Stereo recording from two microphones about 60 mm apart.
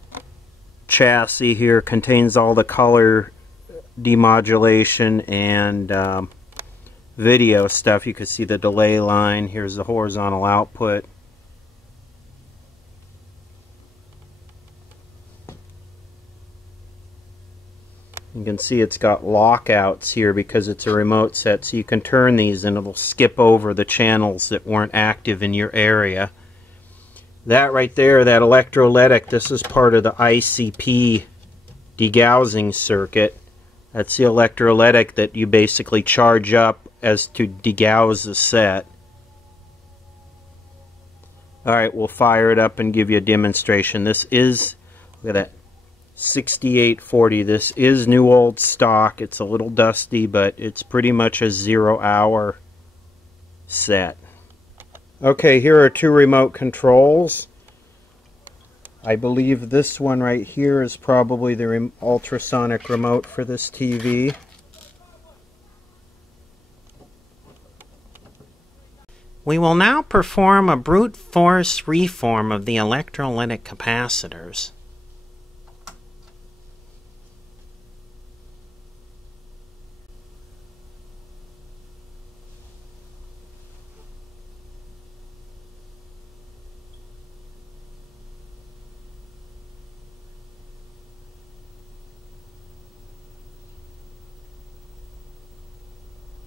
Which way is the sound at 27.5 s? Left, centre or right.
Left.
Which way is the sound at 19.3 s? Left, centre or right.
Left.